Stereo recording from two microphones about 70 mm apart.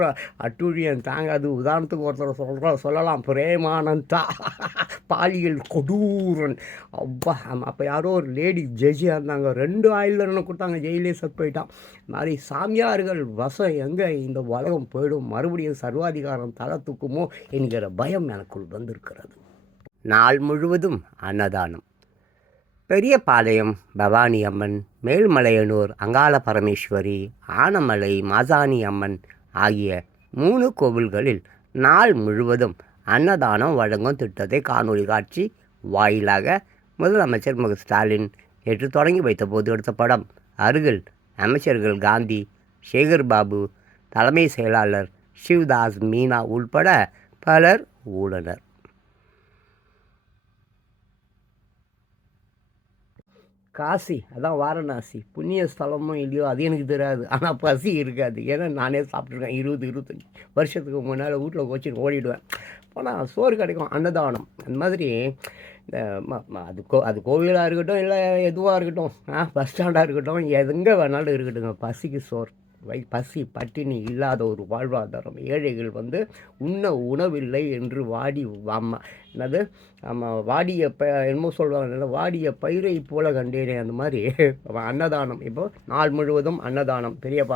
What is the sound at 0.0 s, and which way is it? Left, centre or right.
Speech, right.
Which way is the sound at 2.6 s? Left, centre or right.
Right.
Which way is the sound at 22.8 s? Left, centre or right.
Right.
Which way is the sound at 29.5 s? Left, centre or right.
Right.